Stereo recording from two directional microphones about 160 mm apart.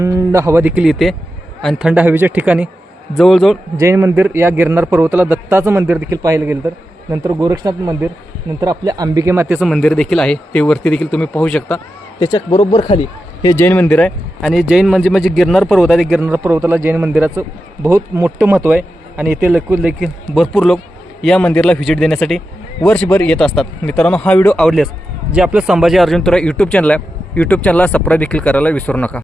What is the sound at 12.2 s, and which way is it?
A man's voice, 25° left (ahead or behind).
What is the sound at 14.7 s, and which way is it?
A man's voice, 5° right (ahead or behind).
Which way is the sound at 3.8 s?
15° right (ahead or behind).